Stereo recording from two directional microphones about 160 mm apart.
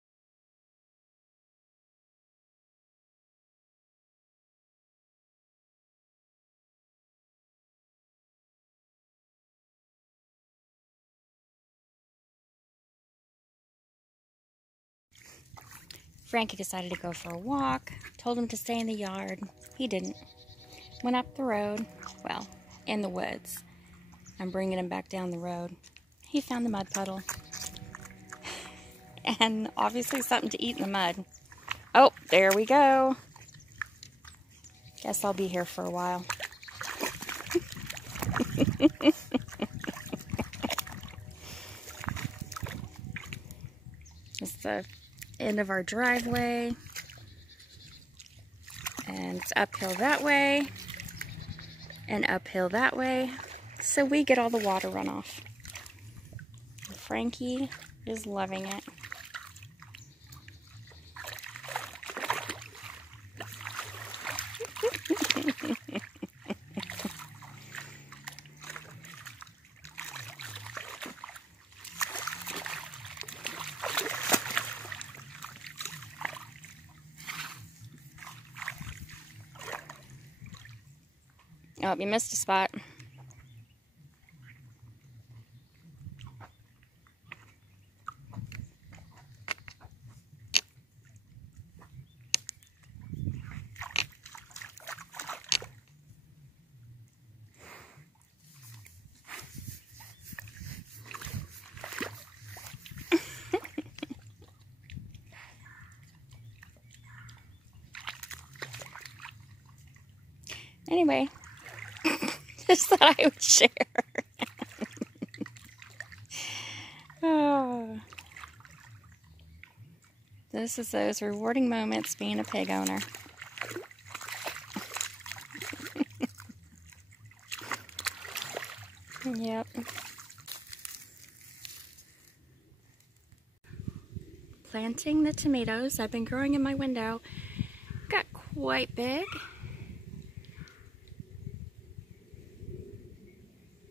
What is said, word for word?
Frankie decided to go for a walk, told him to stay in the yard. He didn't. Went up the road, well, in the woods. I'm bringing him back down the road. He found the mud puddle. And obviously something to eat in the mud. Oh, there we go. Guess I'll be here for a while. It's the end of our driveway, and it's uphill that way and uphill that way, so we get all the water runoff. Frankie is loving it. Oh, you missed a spot. Anyway. Just thought I would share. Oh. This is those rewarding moments being a pig owner. Yep. Planting the tomatoes I've been growing in my window got quite big.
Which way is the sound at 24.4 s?
Centre (ahead or behind).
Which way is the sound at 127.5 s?
5° left (ahead or behind).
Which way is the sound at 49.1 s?
5° right (ahead or behind).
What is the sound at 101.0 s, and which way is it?
Dog, centre (ahead or behind).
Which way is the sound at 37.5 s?
Centre (ahead or behind).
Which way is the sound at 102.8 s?
Centre (ahead or behind).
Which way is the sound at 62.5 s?
5° right (ahead or behind).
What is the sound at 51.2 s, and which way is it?
Goat, 65° right (ahead or behind).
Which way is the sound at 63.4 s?
Centre (ahead or behind).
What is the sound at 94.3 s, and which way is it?
Trickle, 5° left (ahead or behind).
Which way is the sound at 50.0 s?
Centre (ahead or behind).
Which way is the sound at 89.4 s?
35° left (ahead or behind).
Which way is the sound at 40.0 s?
10° left (ahead or behind).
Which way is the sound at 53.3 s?
45° right (ahead or behind).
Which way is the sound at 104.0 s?
20° left (ahead or behind).